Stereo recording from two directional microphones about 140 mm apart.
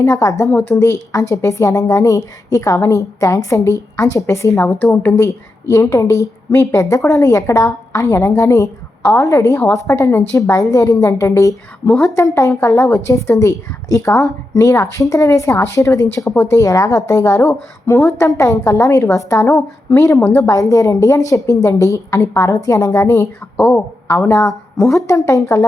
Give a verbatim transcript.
నాకు అర్థమవుతుంది అని చెప్పేసి అనగానే ఇక అవని థ్యాంక్స్ అండి అని చెప్పేసి నవ్వుతూ ఉంటుంది. ఏంటండి మీ పెద్ద కొడలు ఎక్కడా అని అనగానే ఆల్రెడీ హాస్పిటల్ నుంచి బయలుదేరిందంటండి, ముహూర్తం టైం కల్లా వచ్చేస్తుంది. ఇక నేను అక్షింతలు వేసి ఆశీర్వదించకపోతే ఎలాగ అత్తయ్య గారు, ముహూర్తం టైం కల్లా మీరు వస్తాను, మీరు ముందు బయలుదేరండి అని చెప్పిందండి అని పార్వతి అనగానే ఓ అవునా, ముహూర్తం టైం కల్లా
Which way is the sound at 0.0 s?
20° left (ahead or behind).